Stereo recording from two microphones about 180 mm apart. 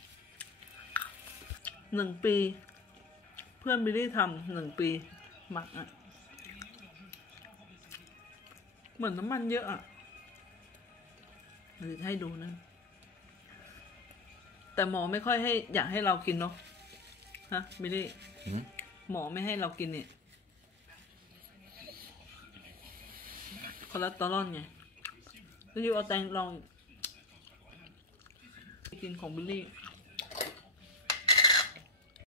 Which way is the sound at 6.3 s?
15° left (ahead or behind).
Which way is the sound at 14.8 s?
15° left (ahead or behind).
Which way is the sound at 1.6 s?
10° left (ahead or behind).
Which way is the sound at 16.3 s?
15° left (ahead or behind).